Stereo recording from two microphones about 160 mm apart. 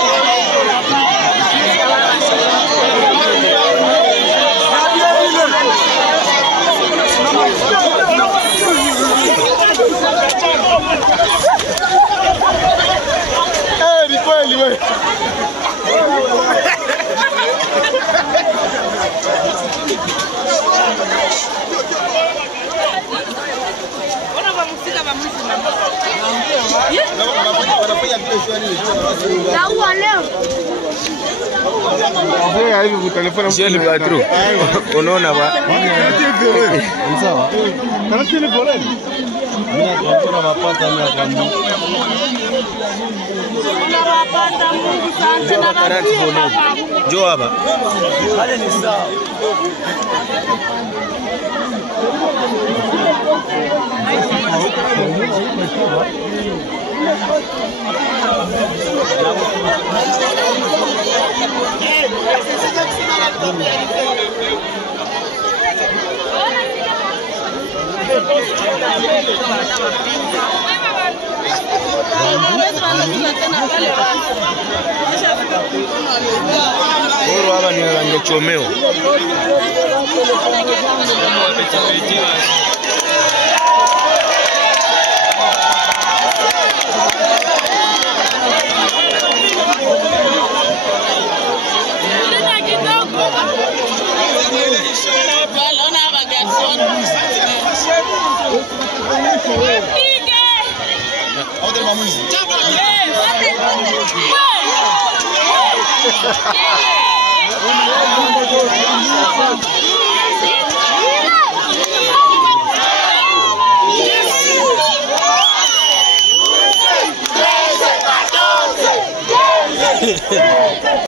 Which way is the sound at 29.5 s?
Centre (ahead or behind).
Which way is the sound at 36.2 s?
90° right.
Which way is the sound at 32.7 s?
10° left (ahead or behind).